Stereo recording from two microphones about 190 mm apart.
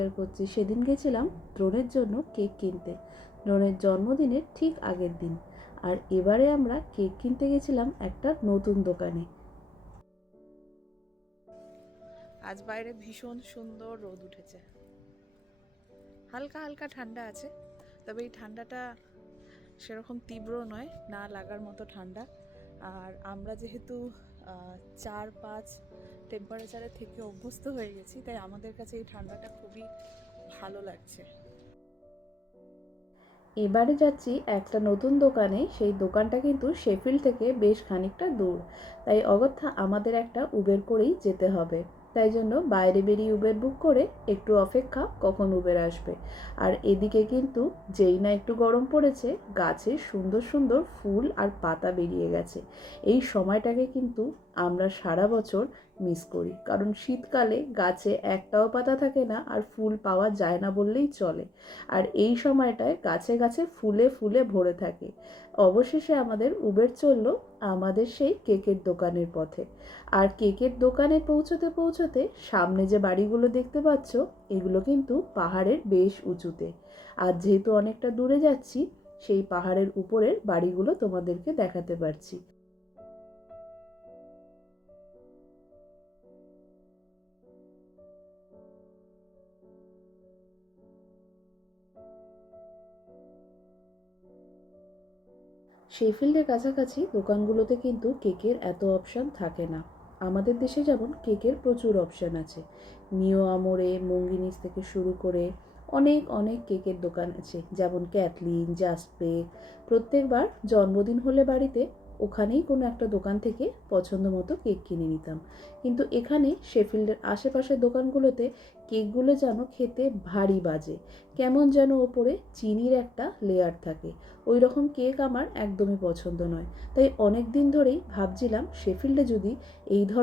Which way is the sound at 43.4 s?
20° left (ahead or behind).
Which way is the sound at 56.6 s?
20° left (ahead or behind).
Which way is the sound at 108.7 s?
25° left (ahead or behind).